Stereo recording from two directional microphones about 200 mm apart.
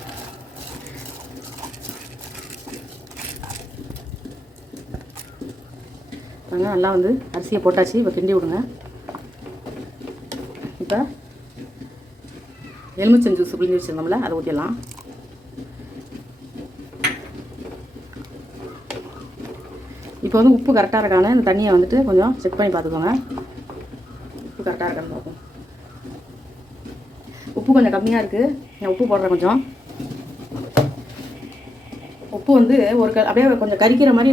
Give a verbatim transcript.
நல்லா வந்து அரிசியை போட்டாச்சு. இப்போ கிண்டி விடுங்க. இப்போ எலுமிச்சம் ஜூஸ் பிழிஞ்சு வச்சுருந்தோம்ல அதை ஊற்றிடலாம். இப்போ வந்து உப்பு கரெக்டாக இருக்கானு இந்த தண்ணியை வந்துட்டு கொஞ்சம் செக் பண்ணி பார்த்துக்கோங்க. உப்பு கரெக்டாக இருக்கான்னு பார்ப்போம். உப்பு கொஞ்சம் கம்மியாக இருக்குது. நான் உப்பு போடுறேன். கொஞ்சம் உப்பு வந்து ஒரு க அப்படியே கொஞ்சம் கரிக்கிற மாதிரி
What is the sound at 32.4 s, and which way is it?
A woman's voice, centre (ahead or behind).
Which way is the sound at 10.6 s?
15° right (ahead or behind).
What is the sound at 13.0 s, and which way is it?
Speech, 10° right (ahead or behind).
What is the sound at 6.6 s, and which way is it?
Speech, 15° right (ahead or behind).